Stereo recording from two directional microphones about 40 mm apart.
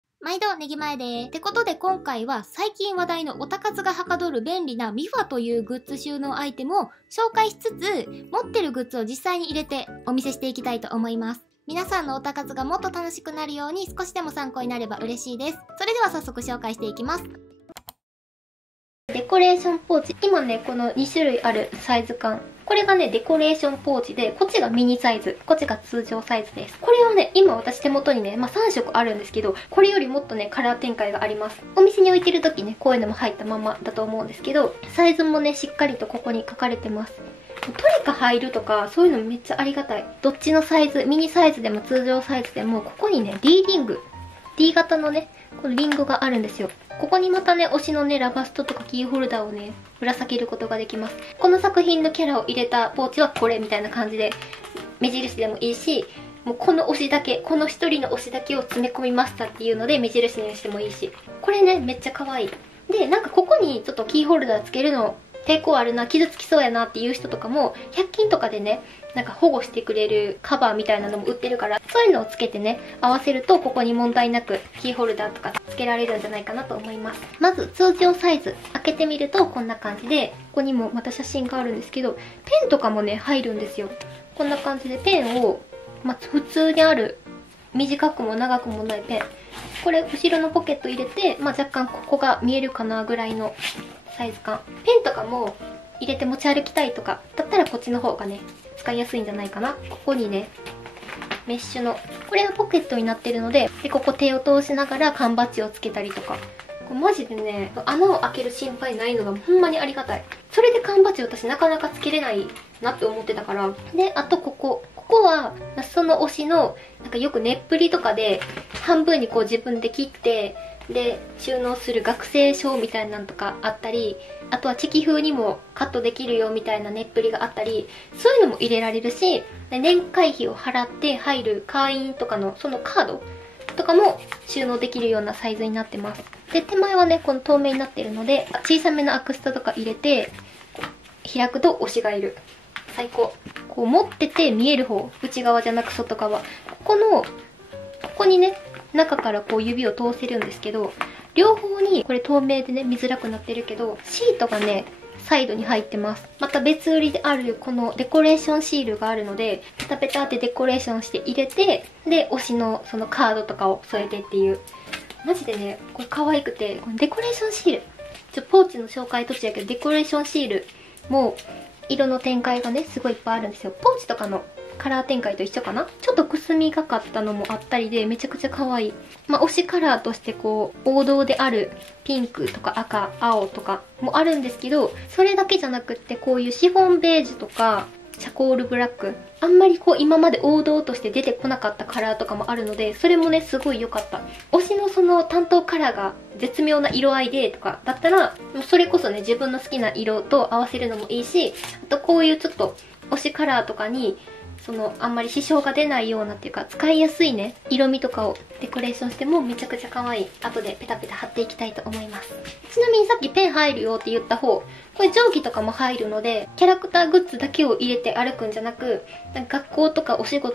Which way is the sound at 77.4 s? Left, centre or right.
Left.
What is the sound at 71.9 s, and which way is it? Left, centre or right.
Speech, centre.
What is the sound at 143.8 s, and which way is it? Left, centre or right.
A child's voice, centre.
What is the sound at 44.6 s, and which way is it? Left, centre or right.
A woman's voice, left.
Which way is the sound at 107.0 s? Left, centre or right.
Left.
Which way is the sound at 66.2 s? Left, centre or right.
Left.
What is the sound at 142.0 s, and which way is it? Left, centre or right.
A child's voice, centre.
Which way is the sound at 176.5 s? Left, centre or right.
Left.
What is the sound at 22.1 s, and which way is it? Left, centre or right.
A woman's voice, left.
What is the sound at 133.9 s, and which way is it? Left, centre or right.
A child's voice, centre.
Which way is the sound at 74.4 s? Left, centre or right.
Centre.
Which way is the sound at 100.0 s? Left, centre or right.
Left.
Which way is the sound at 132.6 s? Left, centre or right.
Left.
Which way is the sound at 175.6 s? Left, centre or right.
Centre.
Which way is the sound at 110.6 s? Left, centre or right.
Centre.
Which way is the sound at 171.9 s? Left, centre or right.
Left.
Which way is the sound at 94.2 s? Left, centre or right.
Centre.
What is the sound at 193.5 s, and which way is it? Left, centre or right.
Speech, centre.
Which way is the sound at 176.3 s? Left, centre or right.
Left.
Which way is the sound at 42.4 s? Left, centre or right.
Centre.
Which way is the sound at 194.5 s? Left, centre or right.
Left.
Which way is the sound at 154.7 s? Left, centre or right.
Left.